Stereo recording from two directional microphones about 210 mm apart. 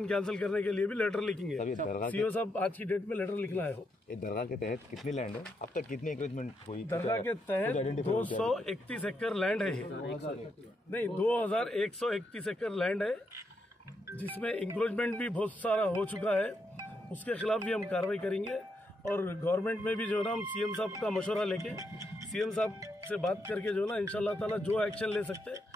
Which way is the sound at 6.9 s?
15° left (ahead or behind).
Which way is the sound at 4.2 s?
40° left (ahead or behind).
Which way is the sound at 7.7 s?
35° left (ahead or behind).